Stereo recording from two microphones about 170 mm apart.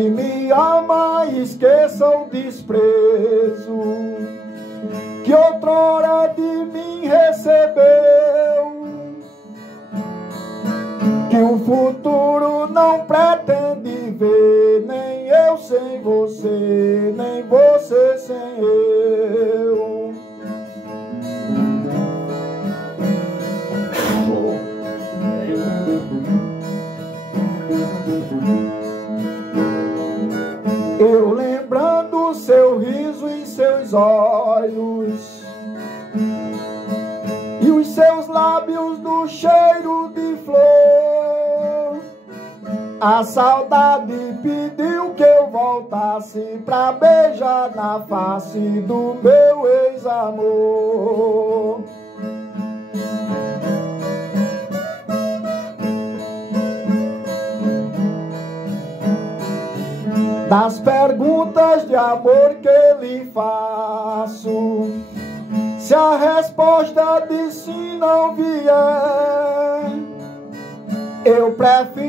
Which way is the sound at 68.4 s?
20° left (ahead or behind).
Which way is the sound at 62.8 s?
15° right (ahead or behind).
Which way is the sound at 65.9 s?
15° left (ahead or behind).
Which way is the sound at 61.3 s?
15° right (ahead or behind).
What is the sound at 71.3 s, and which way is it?
Music, 15° left (ahead or behind).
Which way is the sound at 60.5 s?
15° left (ahead or behind).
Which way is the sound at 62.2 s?
15° left (ahead or behind).